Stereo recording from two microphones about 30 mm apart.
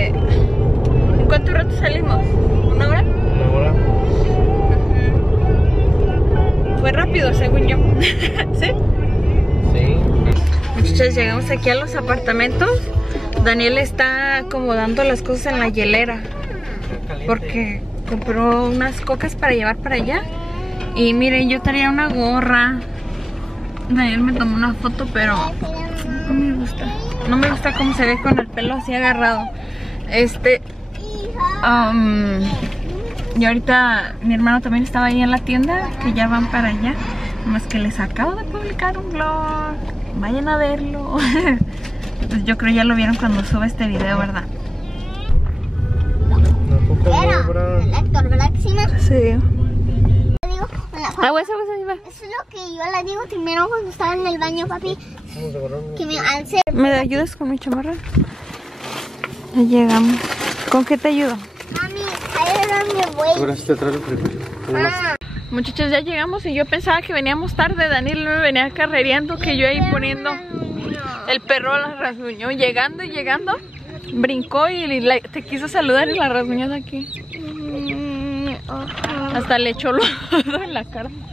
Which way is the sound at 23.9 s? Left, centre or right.
Centre.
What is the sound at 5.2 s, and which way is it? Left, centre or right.
Vehicle, right.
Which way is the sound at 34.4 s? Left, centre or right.
Centre.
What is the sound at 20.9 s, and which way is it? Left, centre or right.
Speech, centre.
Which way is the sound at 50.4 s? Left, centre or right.
Centre.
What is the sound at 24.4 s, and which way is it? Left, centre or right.
Wail, centre.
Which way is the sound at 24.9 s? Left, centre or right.
Centre.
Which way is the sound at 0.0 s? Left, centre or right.
Centre.